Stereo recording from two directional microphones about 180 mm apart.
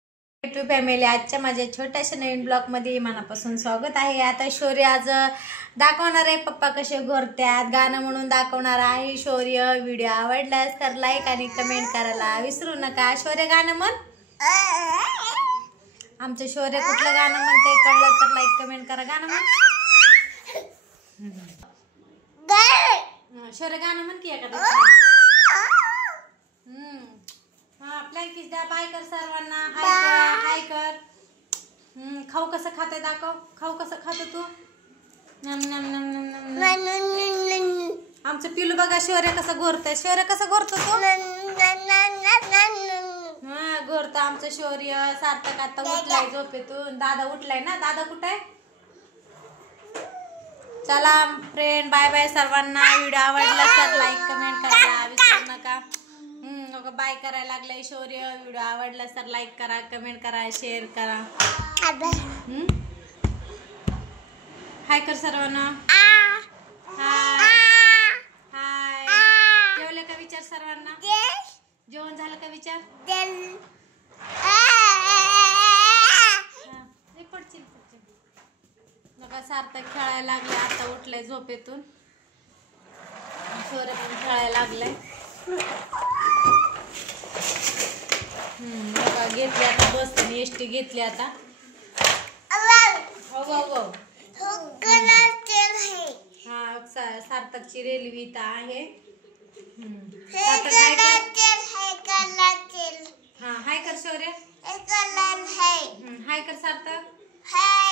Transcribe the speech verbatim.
YouTube family, आजच्या माझ्या छोट्याशा नवीन ब्लॉग मध्ये मनापासून स्वागत आहे। आता शौर्य आज दाखवणार आहे पप्पा कसे घोरत्यात, गाणं म्हणून दाखवणार आहे शौर्य। व्हिडिओ आवडल्यास तर लाईक आणि कमेंट करायला विसरू नका। शौर्य गाणं म्हण, आमचं शौर्य कुठलं गाणं म्हणते कळलं तर लाईक कमेंट करा। गाणं म्हण शौर्य, गाणं म्हण की एखादं। हम्म हाँ आपल्या किस द्या, बाय कर सर्वांना, हाय कर हाय कर। हम्म खाऊ कसं खाते दाखव, खाऊ कसं खातो तू। नम नम नम नम नम। आमचं पिलू बघा शौर्य कसं घोरतय। शौर्य कसं घोरतो तो, हा घोरतो आमचं शौर्य। सार्थक आता उठलाय झोपेतून, दादा उठलाय ना। दादा कुठे आहे? चला फ्रेंड बाय बाय सर्वांना। व्हिडिओ आवडला तर लाईक कमेंट करायला विसरू नका। बाय करायला लागलाय शौर्य। व्हिडिओ आवडला तर लाईक करा, कमेंट करा, शेअर करा। हाय कर सर्वांना, हाय हाय। जेवले का विचार सर्वांना? जेवण झालं का विचार? पडचिल पडचिल बघा सार्थक खेळायला लागले, आता उठलाय झोपेतून। शौर्य पण खेळायला लागलाय। हम्म बघा घेतली आता बस, एस टी घेतली आता। हो हो हो हा सार्थकची रेल्वे इथं आहे। हा हाय कर शौर्य, हाय कर सार्थक।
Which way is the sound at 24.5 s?
10° left (ahead or behind).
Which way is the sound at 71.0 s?
10° left (ahead or behind).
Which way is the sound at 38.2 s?
15° right (ahead or behind).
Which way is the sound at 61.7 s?
20° left (ahead or behind).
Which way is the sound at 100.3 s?
45° left (ahead or behind).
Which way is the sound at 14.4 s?
20° left (ahead or behind).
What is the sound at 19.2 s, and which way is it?
Music, 20° left (ahead or behind).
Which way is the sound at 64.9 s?
40° right (ahead or behind).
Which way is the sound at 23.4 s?
20° right (ahead or behind).